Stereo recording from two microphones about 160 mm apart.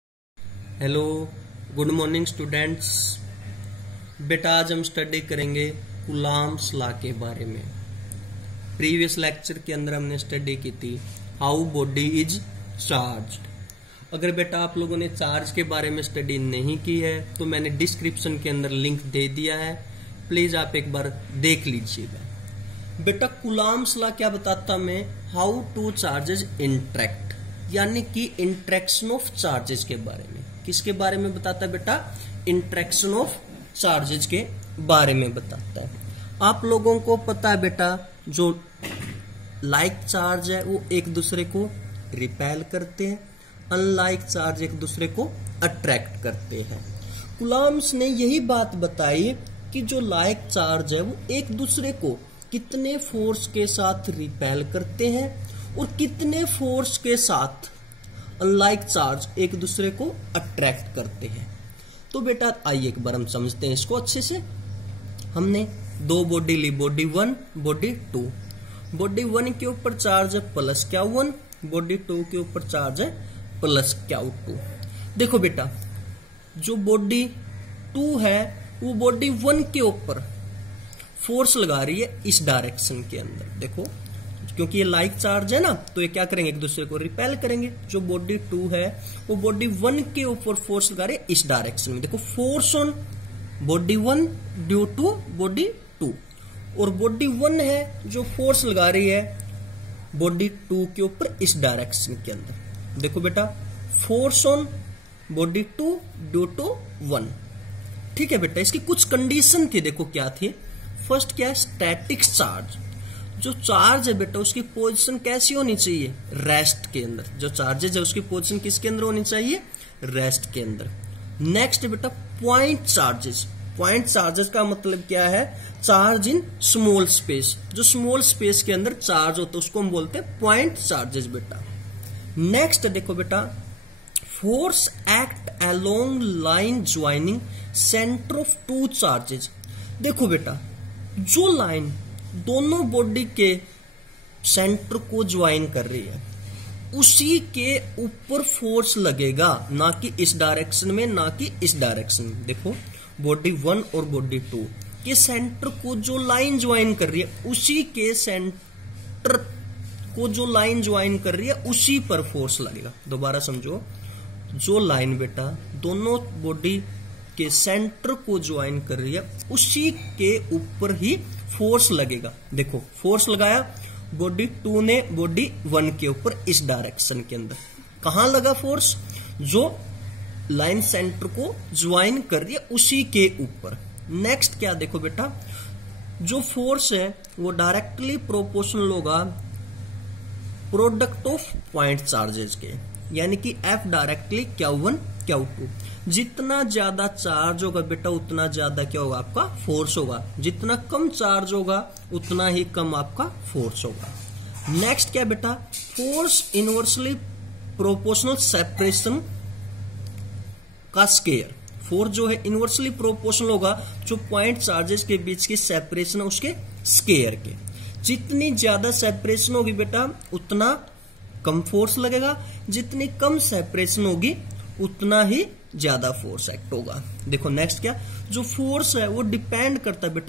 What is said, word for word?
Hello, good morning students. बेटा आज हम स्टडी करेंगे कूलॉम्स लॉ के बारे में। प्रीवियस लेक्चर के अंदर हमने स्टडी की थी हाउ बॉडी इज चार्ज्ड। अगर बेटा आप लोगों ने चार्ज के बारे में स्टडी नहीं की है तो मैंने डिस्क्रिप्शन के अंदर लिंक दे दिया है, प्लीज आप एक बार देख लीजिएगा। बेटा कूलॉम्स लॉ क्या बताता मैं, हाउ टू चार्जेस इंटरेक्ट, यानी कि इंटरेक्शन ऑफ चार्जेस के बारे में। किसके बारे में बताता है बेटा? इंटरेक्शन ऑफ चार्जेस के बारे में बताता है। आप लोगों को पता है बेटा जो लाइक चार्ज है वो एक दूसरे को रिपेल करते हैं, अनलाइक चार्ज एक दूसरे को अट्रैक्ट करते हैं। कूलॉम्स ने यही बात बताई कि जो लाइक चार्ज है वो एक दूसरे को कितने फोर्स के साथ रिपेल करते हैं और कितने फोर्स के साथ अनलाइक चार्ज एक दूसरे को अट्रैक्ट करते हैं। तो बेटा आइए एक बार हम समझते हैं इसको अच्छे से। हमने दो body Lee, body one, body to. Body one के ऊपर चार्ज है plus Q one, body to के ऊपर चार्ज है प्लस क्यू टू। देखो बेटा जो बॉडी टू है वो बॉडी वन के ऊपर फोर्स लगा रही है इस डायरेक्शन के अंदर। देखो क्योंकि ये लाइक चार्ज है ना तो ये क्या करेंगे, एक दूसरे को रिपेल करेंगे। जो बॉडी टू है वो बॉडी वन के ऊपर फोर्स लगा रही है इस डायरेक्शन में। देखो force on body one due to body to, और बॉडी वन है जो फोर्स लगा रही है बॉडी टू के ऊपर इस डायरेक्शन के अंदर। देखो बेटा force on body to due to one. ठीक है बेटा, इसकी कुछ कंडीशन थी। देखो क्या थी, फर्स्ट क्या है, स्टैटिक चार्ज। जो चार्ज है बेटा उसकी पोजीशन कैसी होनी चाहिए, रेस्ट के अंदर। जो चार्जेज है उसकी पोजीशन किसके अंदर होनी चाहिए, रेस्ट के अंदर। नेक्स्ट बेटा पॉइंट चार्जेस। पॉइंट चार्जेस का मतलब क्या है, चार्ज इन स्मॉल स्पेस। जो स्मॉल स्पेस के अंदर चार्ज होता है उसको हम बोलते हैं पॉइंट चार्जेस बेटा। नेक्स्ट देखो बेटा force act along line joining centre of two charges. देखो बेटा जो लाइन दोनों बॉडी के सेंटर को ज्वाइन कर रही है उसी के ऊपर फोर्स लगेगा, ना कि इस डायरेक्शन में, ना कि इस डायरेक्शन में। देखो बॉडी वन और बॉडी टू के सेंटर को जो लाइन ज्वाइन कर रही है उसी के सेंटर को जो लाइन ज्वाइन कर रही है उसी पर फोर्स लगेगा। दोबारा समझो, जो लाइन बेटा दोनों बॉडी के सेंटर को ज्वाइन कर रही है उसी के ऊपर ही फोर्स लगेगा। देखो फोर्स लगाया बॉडी टू ने बॉडी वन के ऊपर इस डायरेक्शन के अंदर। कहां लगा फोर्स, जो लाइन सेंटर को ज्वाइन कर रही है उसी के ऊपर। नेक्स्ट क्या देखो बेटा, जो फोर्स है वो डायरेक्टली प्रोपोर्शनल होगा प्रोडक्ट ऑफ पॉइंट चार्जेस के, यानी कि F directly Q one Q to. जितना ज्यादा चार्ज होगा बेटा उतना ज्यादा क्या होगा, आपका फोर्स होगा। जितना कम चार्ज होगा उतना ही कम आपका फोर्स होगा। नेक्स्ट क्या बेटा, फोर्स इनवर्सली प्रोपोर्शनल सेपरेशन का स्केयर। फोर्स जो है इनवर्सली प्रोपोर्शनल होगा जो पॉइंट चार्जेस के बीच की सेपरेशन है उसके स्केयर के। जितनी ज्यादा सेपरेशन होगी बेटा उतना कम फोर्स लगेगा, जितनी कम सेपरेशन होगी उतना ही ज्यादा फोर्स एक्ट होगा। देखो नेक्स्ट क्या, जो फोर्स है वो डिपेंड करता है बेटा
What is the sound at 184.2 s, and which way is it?
Speech, 45° right (ahead or behind).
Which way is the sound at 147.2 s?
45° right (ahead or behind).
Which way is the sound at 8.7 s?
35° right (ahead or behind).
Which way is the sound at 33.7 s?
40° right (ahead or behind).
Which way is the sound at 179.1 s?
50° right (ahead or behind).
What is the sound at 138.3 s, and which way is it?
A woman's voice, 50° right (ahead or behind).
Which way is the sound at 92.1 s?
45° right (ahead or behind).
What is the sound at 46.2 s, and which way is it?
Speech, 30° right (ahead or behind).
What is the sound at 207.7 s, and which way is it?
Speech, 40° right (ahead or behind).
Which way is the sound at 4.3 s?
40° right (ahead or behind).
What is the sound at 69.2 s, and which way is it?
A man's voice, 35° right (ahead or behind).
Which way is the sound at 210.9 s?
40° right (ahead or behind).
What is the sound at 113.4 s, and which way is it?
Speech, 35° right (ahead or behind).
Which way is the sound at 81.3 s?
35° right (ahead or behind).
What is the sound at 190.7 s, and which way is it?
Speech, 40° right (ahead or behind).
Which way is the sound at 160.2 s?
50° right (ahead or behind).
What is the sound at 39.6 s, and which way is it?
Speech, 30° right (ahead or behind).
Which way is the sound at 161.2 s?
45° right (ahead or behind).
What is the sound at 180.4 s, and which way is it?
Speech, 45° right (ahead or behind).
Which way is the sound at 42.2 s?
25° right (ahead or behind).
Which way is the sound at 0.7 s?
35° right (ahead or behind).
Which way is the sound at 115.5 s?
40° right (ahead or behind).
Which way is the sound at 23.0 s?
50° right (ahead or behind).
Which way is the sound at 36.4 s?
30° right (ahead or behind).